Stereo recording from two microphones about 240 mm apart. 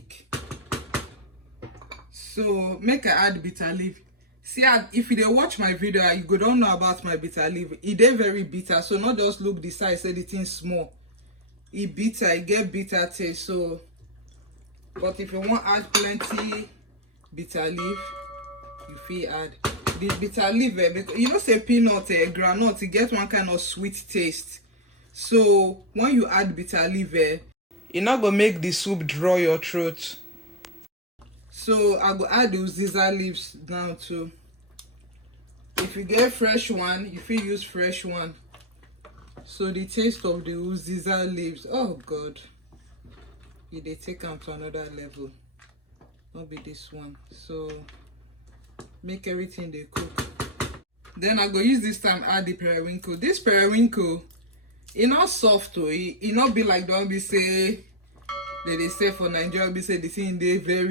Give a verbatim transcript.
So make I add bitter leaf. See, if you dey watch my video, you go don't know about my bitter leaf. It dey very bitter, so not just look the size, say the thing small. It bitter, it get bitter taste. So, but if you want add plenty bitter leaf, you fit add the bitter leaf. Eh, because you know, say peanut, eh, granite, it get one kind of sweet taste. So when you add bitter leaf, eh, it not gonna make the soup draw your throat. So I go add those uziza leaves now too. If you get fresh one, if you use fresh one. So the taste of the uziza leaves, oh God, it they take them to another level. Not be this one. So make everything they cook. Then I go use this time add the periwinkle. This periwinkle, it not soft though. It, it not be like don't be say they they say for Nigeria, be say the thing they very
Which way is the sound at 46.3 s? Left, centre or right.
Right.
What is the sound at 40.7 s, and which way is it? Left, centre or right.
Speech, right.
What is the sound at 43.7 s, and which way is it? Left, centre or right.
Speech, right.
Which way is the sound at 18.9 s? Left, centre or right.
Right.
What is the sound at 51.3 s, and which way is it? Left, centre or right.
Speech, right.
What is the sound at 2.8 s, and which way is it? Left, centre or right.
A man's voice, right.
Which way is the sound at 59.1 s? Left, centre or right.
Right.